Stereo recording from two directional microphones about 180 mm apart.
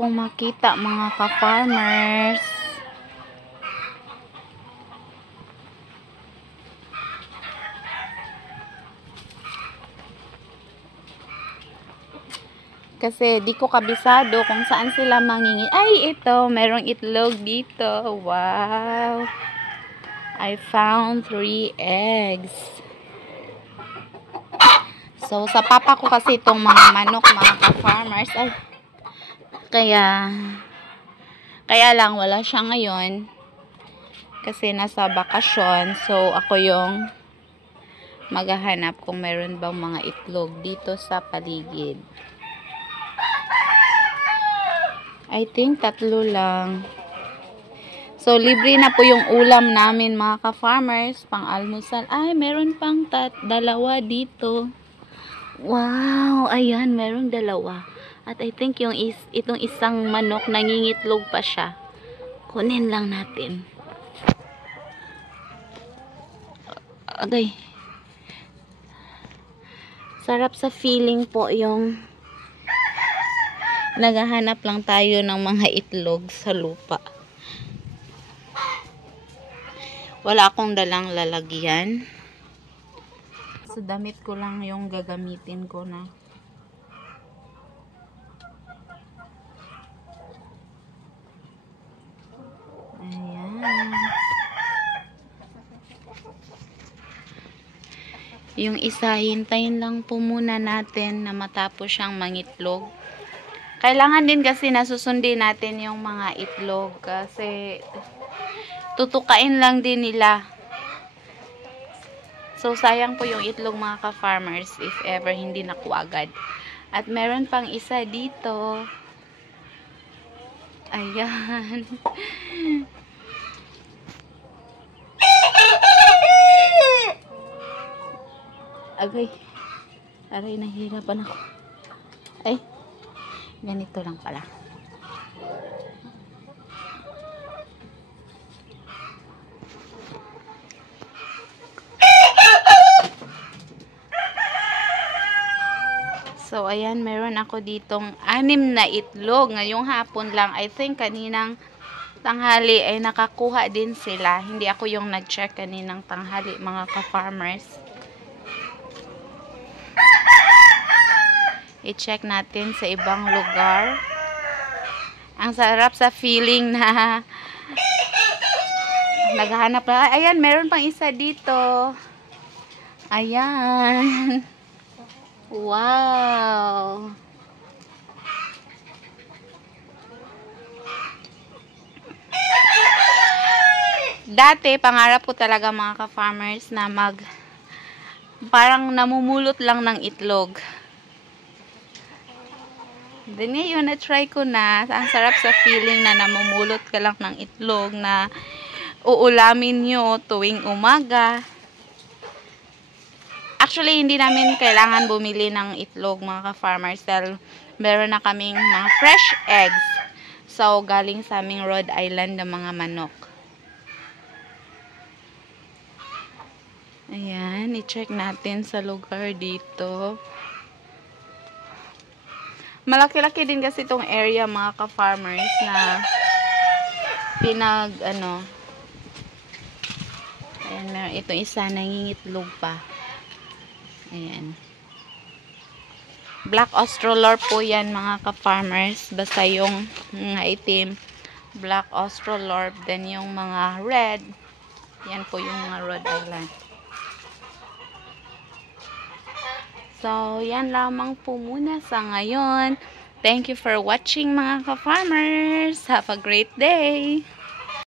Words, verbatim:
Kung makita mga ka-farmers, kasi di ko kabisado kung saan sila mangingi. Ay, ito, merong itlog dito. Wow, I found three eggs. So sa papa ko kasi itong mga manok, mga ka-farmers, ay Kaya, kaya lang wala siya ngayon kasi nasa bakasyon. So, ako yung maghahanap kung meron bang mga itlog dito sa paligid. I think tatlo lang. So, libre na po yung ulam namin mga ka-farmers, pang almusal. Ay, meron pang tat dalawa dito. Wow, ayan, meron dalawa. At I think yung is, itong isang manok, nangingitlog pa siya. Kunin lang natin. Agay. Sarap sa feeling po yung naghahanap lang tayo ng mga itlog sa lupa. Wala akong dalang lalagyan. Sa damit ko lang yung gagamitin ko na. Ayan. Yung isa, hintayin lang po muna natin na matapos siyang mangitlog. Kailangan din kasi nasusundin natin yung mga itlog kasi tutukain lang din nila. So, sayang po yung itlog mga ka-farmers if ever hindi nakuha agad. At meron pang isa dito. Ayan. Agay. Aray, nahihirapan ako. Ay. Ganito lang pala. So, ayan, meron ako ditong anim na itlog. Ngayong hapon lang, I think kaninang tanghali ay nakakuha din sila. Hindi ako yung nag-check kaninang tanghali, mga ka-farmers. I-check natin sa ibang lugar. Ang sarap sa feeling na naghahanap na. Ayan, meron pang isa dito. Ayan. Wow. Dati, pangarap ko talaga mga ka-farmers na mag parang namumulot lang ng itlog. Then ngayon, na-try ko na. Ang sarap sa feeling na namumulot ka lang ng itlog na uulamin nyo tuwing umaga. Actually, hindi namin kailangan bumili ng itlog mga ka-farmers dahil meron na kaming mga fresh eggs. So, galing sa aming Rhode Island ng mga manok. Ayan, i-check natin sa lugar dito. Malaki-laki din kasi itong area mga ka-farmers na pinag, ano, ayan, meron itong isa nangingitlog pa. Ayan. Black Australorp po yan mga ka-farmers. Basta yung mga itim, Black Australorp. Then yung mga red, yan po yung mga Rhode Island. So, yan lamang po muna sa ngayon. Thank you for watching mga ka-farmers. Have a great day!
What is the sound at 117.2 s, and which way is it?
A woman's voice, 5° right (ahead or behind).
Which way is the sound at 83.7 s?
15° right (ahead or behind).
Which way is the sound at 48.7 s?
20° left (ahead or behind).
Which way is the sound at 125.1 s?
50° left (ahead or behind).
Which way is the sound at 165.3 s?
10° right (ahead or behind).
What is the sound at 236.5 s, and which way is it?
A woman's voice, 10° right (ahead or behind).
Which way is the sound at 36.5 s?
20° left (ahead or behind).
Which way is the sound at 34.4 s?
15° left (ahead or behind).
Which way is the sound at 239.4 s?
15° right (ahead or behind).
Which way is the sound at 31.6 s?
10° left (ahead or behind).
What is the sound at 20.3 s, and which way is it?
Speech, 10° left (ahead or behind).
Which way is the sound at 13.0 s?
20° left (ahead or behind).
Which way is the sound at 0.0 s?
15° left (ahead or behind).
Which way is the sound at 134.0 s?
5° left (ahead or behind).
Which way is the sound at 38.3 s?
20° left (ahead or behind).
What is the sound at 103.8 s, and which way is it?
A woman's voice, centre (ahead or behind).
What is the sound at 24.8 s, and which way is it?
Chicken, 25° left (ahead or behind).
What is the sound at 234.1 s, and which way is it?
Speech, 30° right (ahead or behind).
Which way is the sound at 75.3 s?
Centre (ahead or behind).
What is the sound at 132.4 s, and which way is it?
A woman's voice, 35° left (ahead or behind).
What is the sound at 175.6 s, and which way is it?
A child's voice, 20° right (ahead or behind).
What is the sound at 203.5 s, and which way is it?
A woman's voice, 5° right (ahead or behind).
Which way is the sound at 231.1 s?
5° right (ahead or behind).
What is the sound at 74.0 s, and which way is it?
Speech, 10° right (ahead or behind).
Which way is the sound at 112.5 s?
Centre (ahead or behind).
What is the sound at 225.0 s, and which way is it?
Speech, 25° right (ahead or behind).